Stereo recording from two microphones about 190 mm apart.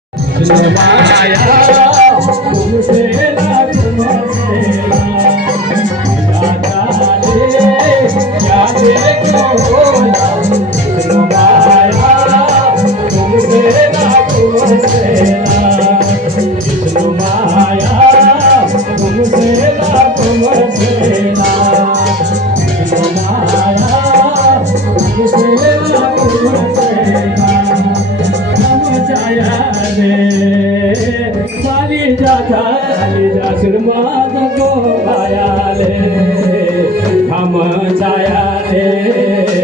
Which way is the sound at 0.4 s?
60° right (ahead or behind).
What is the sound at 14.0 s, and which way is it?
Music, 45° right (ahead or behind).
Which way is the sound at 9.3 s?
35° right (ahead or behind).